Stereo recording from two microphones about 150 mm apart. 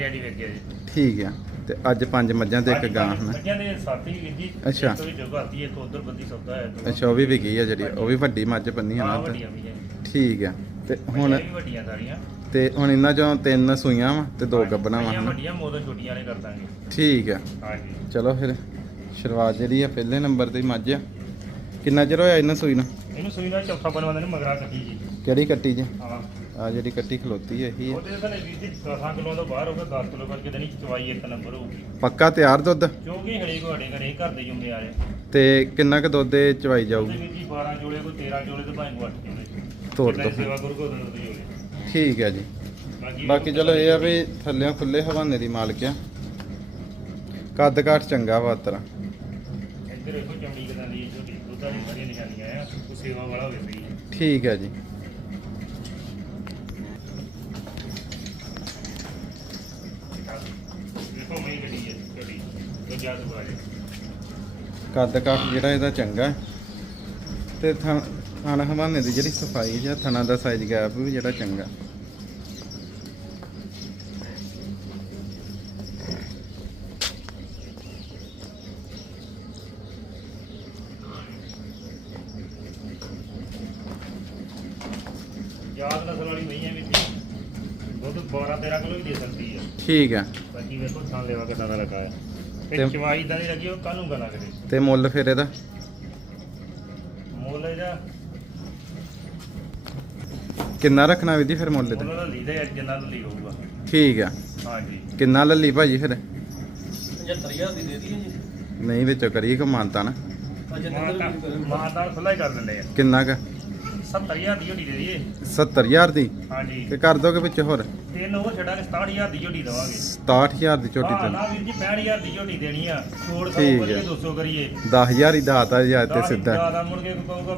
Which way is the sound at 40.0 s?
15° right (ahead or behind).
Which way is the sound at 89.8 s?
15° right (ahead or behind).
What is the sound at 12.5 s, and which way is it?
Speech, 20° right (ahead or behind).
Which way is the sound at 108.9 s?
20° right (ahead or behind).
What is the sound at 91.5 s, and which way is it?
Speech, 65° right (ahead or behind).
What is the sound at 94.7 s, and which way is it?
A man's voice, 15° right (ahead or behind).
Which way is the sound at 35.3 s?
15° right (ahead or behind).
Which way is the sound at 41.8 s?
20° right (ahead or behind).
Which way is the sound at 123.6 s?
15° right (ahead or behind).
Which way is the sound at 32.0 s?
15° right (ahead or behind).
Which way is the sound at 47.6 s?
20° right (ahead or behind).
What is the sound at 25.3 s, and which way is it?
A man's voice, 20° right (ahead or behind).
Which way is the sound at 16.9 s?
20° right (ahead or behind).